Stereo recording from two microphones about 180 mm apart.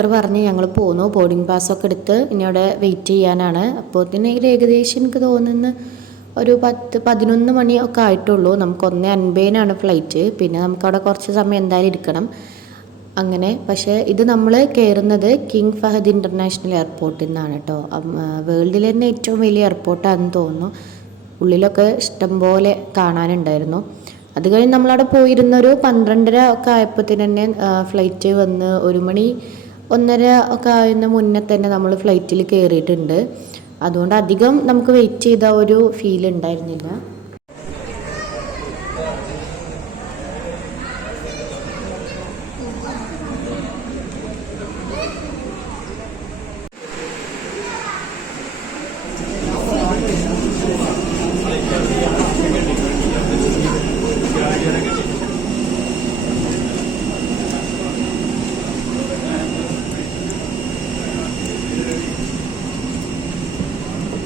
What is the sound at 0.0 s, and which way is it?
A woman's voice, 60° right (ahead or behind).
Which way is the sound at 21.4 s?
55° right (ahead or behind).